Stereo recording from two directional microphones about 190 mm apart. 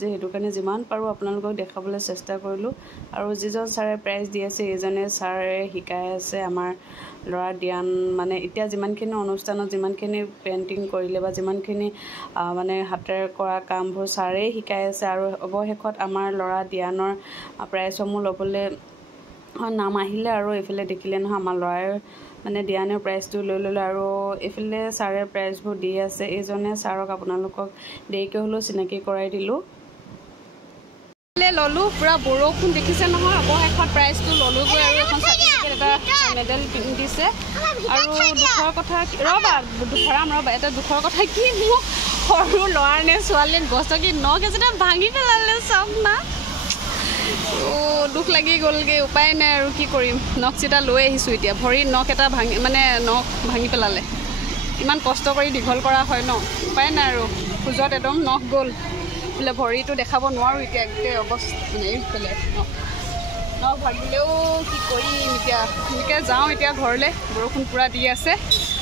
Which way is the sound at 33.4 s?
30° right (ahead or behind).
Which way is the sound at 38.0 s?
25° left (ahead or behind).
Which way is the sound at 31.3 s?
10° right (ahead or behind).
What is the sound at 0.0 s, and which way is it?
Speech, 10° right (ahead or behind).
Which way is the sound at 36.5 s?
20° right (ahead or behind).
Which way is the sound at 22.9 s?
10° right (ahead or behind).